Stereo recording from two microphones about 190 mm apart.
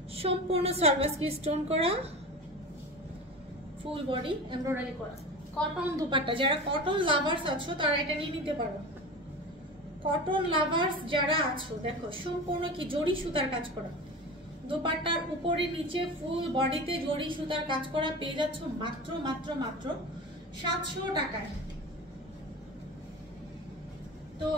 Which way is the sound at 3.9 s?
25° right (ahead or behind).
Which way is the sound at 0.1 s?
30° right (ahead or behind).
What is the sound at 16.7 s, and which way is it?
A woman's voice, 25° right (ahead or behind).